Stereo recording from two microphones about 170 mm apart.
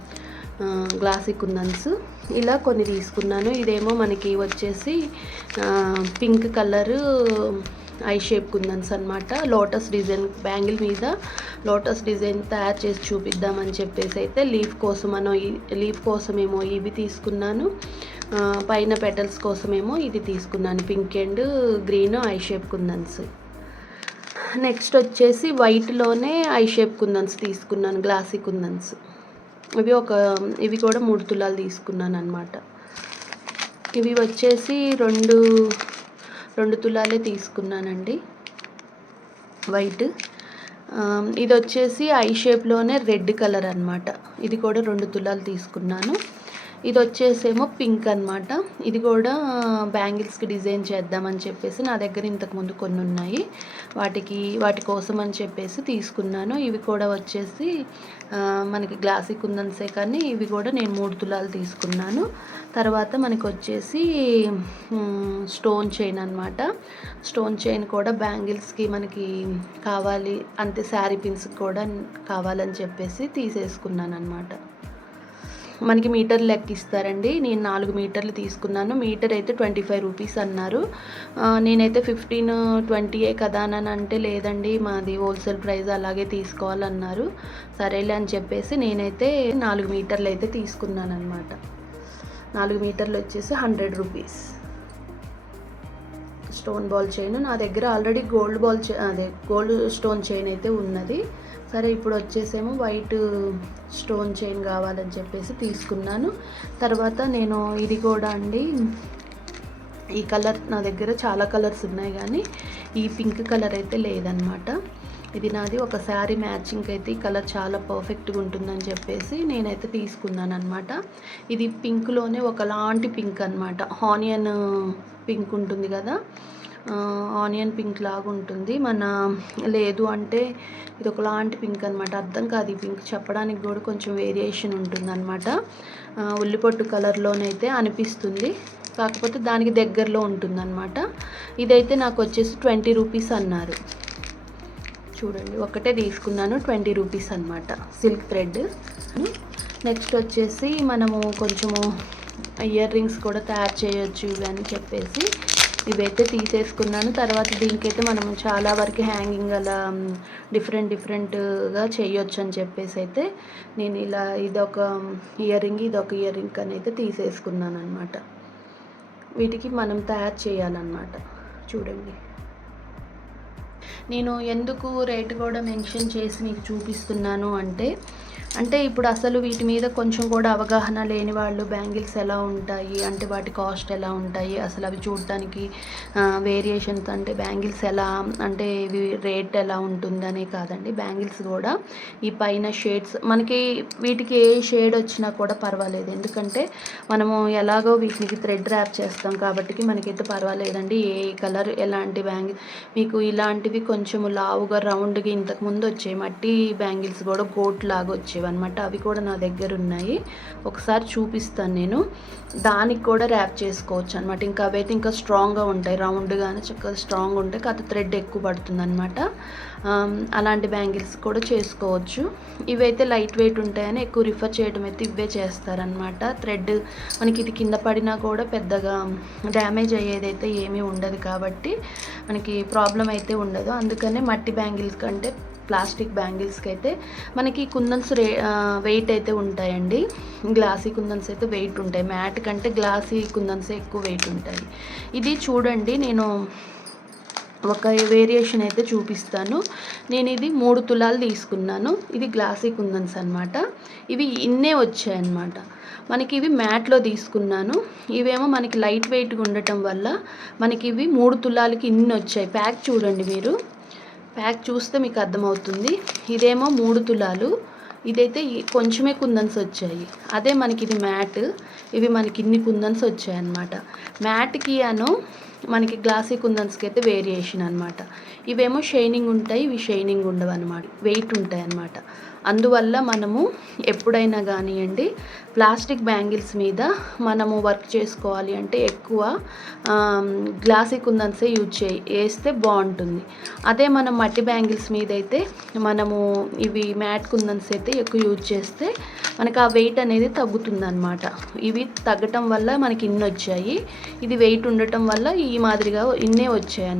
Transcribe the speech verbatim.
Glossy కుందన్స్ ఇలా కొన్ని తీసుకున్నాను. ఇదేమో మనకి వచ్చేసి పింక్ కలరు ఐ షేప్ కుందన్స్ అనమాట. లోటస్ డిజైన్ బ్యాంగిల్ మీద లోటస్ డిజైన్ తయారు చేసి చూపిద్దామని చెప్పేసి అయితే లీఫ్ కోసం అనో లీఫ్ కోసమేమో ఇవి తీసుకున్నాను, పైన పెటల్స్ కోసమేమో ఇది తీసుకున్నాను, pink and green I shape kundans. Next వచ్చేసి వైట్లోనే ఐ షేప్ కుందన్స్ తీసుకున్నాను, గ్లాసీ కుందన్స్. ఇవి ఒక ఇవి కూడా మూడు తులాలు తీసుకున్నాను అనమాట. ఇవి వచ్చేసి రెండు రెండు తులాలే తీసుకున్నానండి వైట్. ఇది వచ్చేసి ఐ షేప్లోనే రెడ్ కలర్ అనమాట. ఇది కూడా రెండు తులాలు తీసుకున్నాను. ఇది వచ్చేసేమో పింక్ అనమాట. ఇది కూడా బ్యాంగిల్స్కి డిజైన్ చేద్దామని చెప్పేసి నా దగ్గర ఇంతకుముందు కొన్ని ఉన్నాయి, వాటికి వాటి కోసం అని చెప్పేసి తీసుకున్నాను. ఇవి కూడా వచ్చేసి మనకి గ్లాసీ కుందన్సే, కానీ ఇవి కూడా నేను మూడు తులాలు తీసుకున్నాను. తర్వాత మనకి వచ్చేసి స్టోన్ చైన్ అనమాట. స్టోన్ చైన్ కూడా బ్యాంగిల్స్కి మనకి కావాలి, అంతే శారీ పిన్స్కి కూడా కావాలని చెప్పేసి తీసేసుకున్నాను అనమాట. మనకి మీటర్ లెక్క ఇస్తారండి. నేను నాలుగు మీటర్లు తీసుకున్నాను. మీటర్ అయితే ట్వంటీ ఫైవ్ రూపీస్ అన్నారు. నేనైతే ఫిఫ్టీన్ ట్వంటీయే కదా అని అంటే లేదండి మాది హోల్సేల్ ప్రైస్ అలాగే తీసుకోవాలన్నారు. సరేలే అని చెప్పేసి నేనైతే నాలుగు మీటర్లు అయితే తీసుకున్నాను అనమాట. నాలుగు మీటర్లు వచ్చేసి hundred rupees. Stone ball chain నా దగ్గర ఆల్రెడీ గోల్డ్ బాల్ చై అదే గోల్డ్ స్టోన్ చైన్ అయితే ఉన్నది. సరే ఇప్పుడు వచ్చేసేమో వైట్ స్టోన్ చైన్ కావాలని చెప్పేసి తీసుకున్నాను. తర్వాత నేను ఇది కూడా అండి, ఈ కలర్ నా దగ్గర చాలా కలర్స్ ఉన్నాయి కానీ ఈ పింక్ కలర్ అయితే లేదనమాట. ఇది నాది ఒక శారీ మ్యాచింగ్ అయితే ఈ కలర్ చాలా పర్ఫెక్ట్గా ఉంటుందని చెప్పేసి నేనైతే తీసుకున్నాను అనమాట. ఇది పింక్లోనే ఒకలాంటి పింక్ అనమాట. ఆనియన్ పింక్ ఉంటుంది కదా, ఆనియన్ పింక్ లాగా ఉంటుంది. మన లేదు అంటే ఇది ఒకలాంటి పింక్ అనమాట. అర్థం కాదు ఈ పింక్ చెప్పడానికి కూడా కొంచెం వేరియేషన్ ఉంటుంది అనమాట. ఉల్లిపొట్టు కలర్లోనైతే అనిపిస్తుంది, కాకపోతే దానికి దగ్గరలో ఉంటుందన్నమాట. ఇదైతే నాకు వచ్చేసి ట్వంటీ రూపీస్ అన్నారు. చూడండి ఒకటే తీసుకున్నాను, ట్వంటీ రూపీస్ అనమాట. Silk thread. నెక్స్ట్ వచ్చేసి మనము కొంచెము ఇయర్ రింగ్స్ కూడా తయారు చేయొచ్చు అని చెప్పేసి ఇవైతే తీసేసుకున్నాను. తర్వాత దీనికైతే మనం చాలా వరకు హ్యాంగింగ్ అలా డిఫరెంట్ డిఫరెంట్గా చేయొచ్చు అని చెప్పేసి అయితే నేను ఇలా ఇదొక ఇయర్ రింగ్ ఇదొక ఇయర్ రింగ్ అని అయితే తీసేసుకున్నాను అనమాట. వీటికి మనం తయారు చేయాలన్నమాట. చూడండి, నేను ఎందుకు రేట్ కూడా మెన్షన్ చేసి మీకు చూపిస్తున్నాను అంటే అంటే ఇప్పుడు అసలు వీటి మీద కొంచెం కూడా అవగాహన లేని వాళ్ళు బ్యాంగిల్స్ ఎలా ఉంటాయి, అంటే వాటి కాస్ట్ ఎలా ఉంటాయి, అసలు అవి చూడటానికి వేరియేషన్స్, అంటే బ్యాంగిల్స్ ఎలా, అంటే ఇవి రేట్ ఎలా ఉంటుందనే కాదండి. బ్యాంగిల్స్ కూడా ఈ పైన షేడ్స్ మనకి వీటికి ఏ షేడ్ వచ్చినా కూడా పర్వాలేదు, ఎందుకంటే మనము ఎలాగో వీటికి థ్రెడ్ ర్యాప్ చేస్తాం కాబట్టి మనకైతే పర్వాలేదండి. ఏ కలర్ ఎలాంటి బ్యాంగిల్ మీకు ఇలాంటివి కొంచెం లావుగా రౌండ్గా ఇంతకుముందు వచ్చాయి మట్టి బ్యాంగిల్స్ కూడా గోట్ లాగా వచ్చేవి అనమాట. అవి కూడా నా దగ్గర ఉన్నాయి, ఒకసారి చూపిస్తాను నేను. దానికి కూడా ర్యాప్ చేసుకోవచ్చు అనమాట. ఇంకా అవైతే ఇంకా స్ట్రాంగ్గా ఉంటాయి, రౌండ్గానే చక్కగా స్ట్రాంగ్ ఉంటాయి, కాకపోతే థ్రెడ్ ఎక్కువ పడుతుంది అనమాట. అలాంటి బ్యాంగిల్స్ కూడా చేసుకోవచ్చు. ఇవైతే లైట్ వెయిట్ ఉంటాయని ఎక్కువ రిఫర్ చేయడం అయితే ఇవే చేస్తారనమాట. థ్రెడ్ మనకి ఇది కింద పడినా కూడా పెద్దగా డ్యామేజ్ అయ్యేదైతే ఏమీ ఉండదు కాబట్టి మనకి ప్రాబ్లం అయితే ఉండదు. అందుకనే మట్టి బ్యాంగిల్స్ కంటే ప్లాస్టిక్ బ్యాంగిల్స్కి అయితే మనకి కుందన్స్ రే వెయిట్ అయితే ఉంటాయండి. గ్లాసీ కుందన్స్ అయితే వెయిట్ ఉంటాయి, మ్యాట్ కంటే గ్లాసీ కుందన్స్ ఎక్కువ వెయిట్ ఉంటాయి. ఇది చూడండి, నేను ఒక వేరియేషన్ అయితే చూపిస్తాను. నేను ఇది మూడు తులాలు తీసుకున్నాను. ఇది గ్లాసీ కుందన్స్ అనమాట. ఇవి ఇన్నే వచ్చాయన్నమాట. మనకి ఇవి మ్యాట్లో తీసుకున్నాను. ఇవేమో మనకి లైట్ వెయిట్గా ఉండటం వల్ల మనకి ఇవి మూడు తులాలకి ఇన్ని వచ్చాయి. ప్యాక్ చూడండి, మీరు ప్యాక్ చూస్తే మీకు అర్థమవుతుంది. ఇదేమో మూడు తులాలు, ఇదైతే కొంచెమే కుందన్స్ వచ్చాయి. అదే మనకి ఇది మ్యాట్, ఇవి మనకి ఇన్ని కుందన్స్ వచ్చాయి అన్నమాట. మ్యాట్కి అను మనకి గ్లాసీ కుందన్స్కి అయితే వేరియేషన్ అనమాట. ఇవేమో షైనింగ్ ఉంటాయి, ఇవి షైనింగ్ ఉండవు అనమాట, వెయిట్ ఉంటాయి అన్నమాట. అందువల్ల మనము ఎప్పుడైనా కానివ్వండి ప్లాస్టిక్ బ్యాంగిల్స్ మీద మనము వర్క్ చేసుకోవాలి అంటే ఎక్కువ గ్లాసీ కుందన్సే యూజ్ చేయి వేస్తే బాగుంటుంది. అదే మనం మట్టి బ్యాంగిల్స్ మీద అయితే మనము ఇవి మ్యాట్ కుందన్స్ అయితే ఎక్కువ యూజ్ చేస్తే మనకు ఆ వెయిట్ అనేది తగ్గుతుంది అనమాట. ఇవి తగ్గటం వల్ల మనకి ఇన్ని వచ్చాయి, ఇది వెయిట్ ఉండటం వల్ల ఈ మాదిరిగా ఇన్నే వచ్చాయి.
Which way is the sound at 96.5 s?
15° right (ahead or behind).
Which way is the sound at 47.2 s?
5° right (ahead or behind).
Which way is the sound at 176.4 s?
15° right (ahead or behind).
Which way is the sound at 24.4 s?
15° right (ahead or behind).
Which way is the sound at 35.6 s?
5° left (ahead or behind).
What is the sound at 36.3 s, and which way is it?
Speech, 5° right (ahead or behind).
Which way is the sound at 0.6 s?
5° right (ahead or behind).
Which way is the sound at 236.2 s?
10° left (ahead or behind).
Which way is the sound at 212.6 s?
10° left (ahead or behind).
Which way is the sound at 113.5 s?
10° right (ahead or behind).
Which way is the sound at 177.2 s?
5° right (ahead or behind).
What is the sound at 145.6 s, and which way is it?
Speech, 10° right (ahead or behind).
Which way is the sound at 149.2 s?
Centre (ahead or behind).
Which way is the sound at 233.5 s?
15° left (ahead or behind).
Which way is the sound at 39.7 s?
10° right (ahead or behind).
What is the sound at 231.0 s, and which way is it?
A woman's voice, 5° left (ahead or behind).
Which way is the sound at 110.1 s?
10° right (ahead or behind).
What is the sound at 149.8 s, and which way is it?
Speech, 20° right (ahead or behind).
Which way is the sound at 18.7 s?
5° right (ahead or behind).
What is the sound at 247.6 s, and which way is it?
Speech, 10° right (ahead or behind).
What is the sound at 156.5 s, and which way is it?
Speech, 10° right (ahead or behind).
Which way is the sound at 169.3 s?
15° right (ahead or behind).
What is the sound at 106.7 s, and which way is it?
Speech, 20° right (ahead or behind).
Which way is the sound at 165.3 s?
15° right (ahead or behind).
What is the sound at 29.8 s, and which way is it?
Speech, 5° right (ahead or behind).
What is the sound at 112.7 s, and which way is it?
Music, 10° right (ahead or behind).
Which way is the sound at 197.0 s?
5° right (ahead or behind).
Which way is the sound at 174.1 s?
Centre (ahead or behind).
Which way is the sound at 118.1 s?
10° right (ahead or behind).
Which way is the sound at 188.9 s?
5° left (ahead or behind).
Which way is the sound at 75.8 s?
5° right (ahead or behind).